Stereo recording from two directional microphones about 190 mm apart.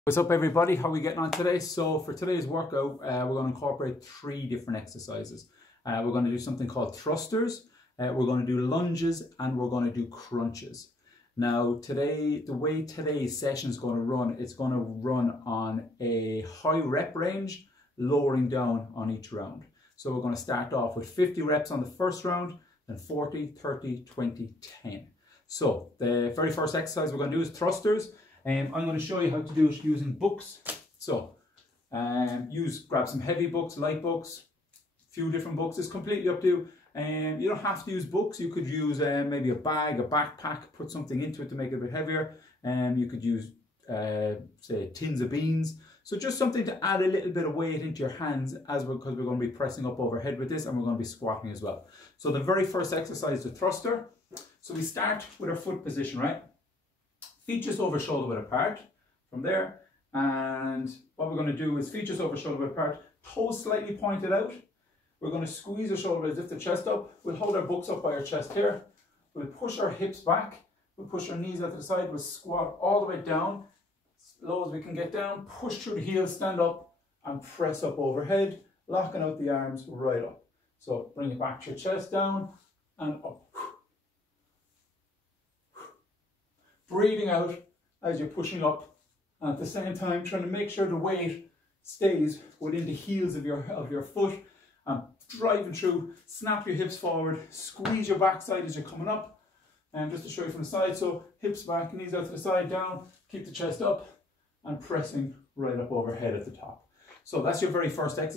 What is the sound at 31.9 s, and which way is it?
Speech, 15° left (ahead or behind).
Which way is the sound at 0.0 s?
15° left (ahead or behind).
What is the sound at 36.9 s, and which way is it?
Speech, 15° left (ahead or behind).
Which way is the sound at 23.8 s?
20° left (ahead or behind).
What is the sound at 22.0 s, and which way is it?
Speech, 20° left (ahead or behind).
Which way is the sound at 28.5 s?
Centre (ahead or behind).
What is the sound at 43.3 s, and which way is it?
Speech, 20° left (ahead or behind).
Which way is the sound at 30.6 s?
10° right (ahead or behind).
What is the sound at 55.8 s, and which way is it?
Speech, 10° left (ahead or behind).